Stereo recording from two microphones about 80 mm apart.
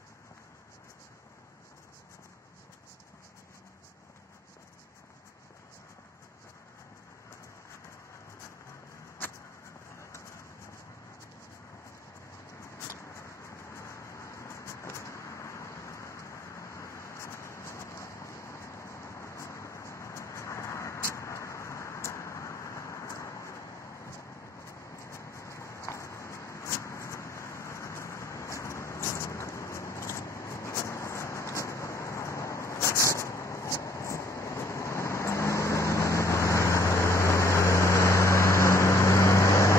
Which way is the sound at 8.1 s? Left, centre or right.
Left.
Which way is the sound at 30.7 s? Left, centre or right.
Left.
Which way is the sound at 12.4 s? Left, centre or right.
Left.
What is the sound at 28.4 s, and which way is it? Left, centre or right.
Vehicle, left.